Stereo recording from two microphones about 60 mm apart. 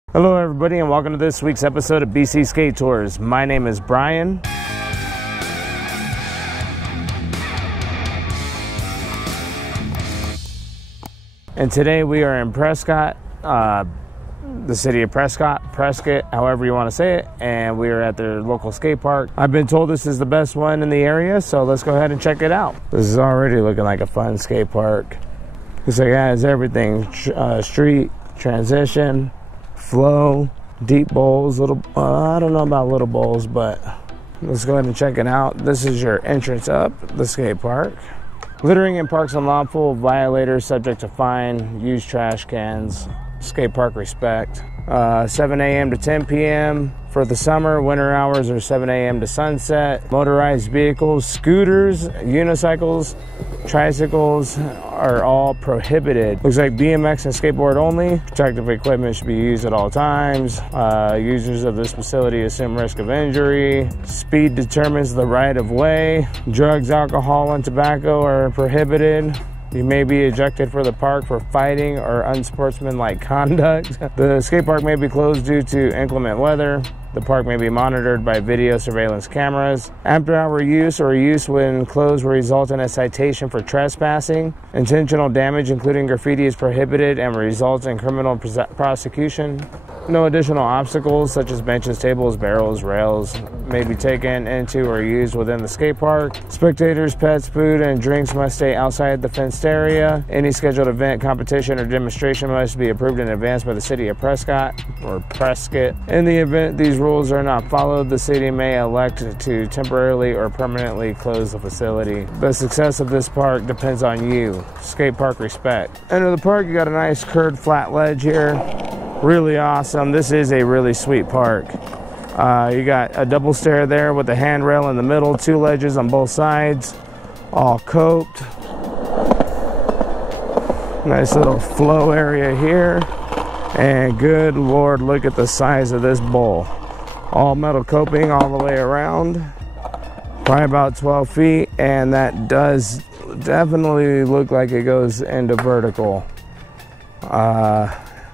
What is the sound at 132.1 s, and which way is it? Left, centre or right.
Speech, centre.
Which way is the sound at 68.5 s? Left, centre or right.
Centre.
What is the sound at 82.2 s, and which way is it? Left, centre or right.
Speech, centre.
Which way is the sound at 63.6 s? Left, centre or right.
Centre.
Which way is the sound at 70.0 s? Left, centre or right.
Centre.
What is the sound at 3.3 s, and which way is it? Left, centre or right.
Speech, right.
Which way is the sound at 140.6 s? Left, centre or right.
Centre.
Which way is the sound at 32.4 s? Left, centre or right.
Right.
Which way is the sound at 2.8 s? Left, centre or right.
Centre.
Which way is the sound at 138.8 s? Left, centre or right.
Centre.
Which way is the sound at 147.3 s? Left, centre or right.
Centre.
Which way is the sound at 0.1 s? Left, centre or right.
Right.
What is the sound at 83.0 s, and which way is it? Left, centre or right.
Speech, centre.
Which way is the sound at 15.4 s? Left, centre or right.
Right.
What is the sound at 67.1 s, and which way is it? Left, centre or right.
Speech, right.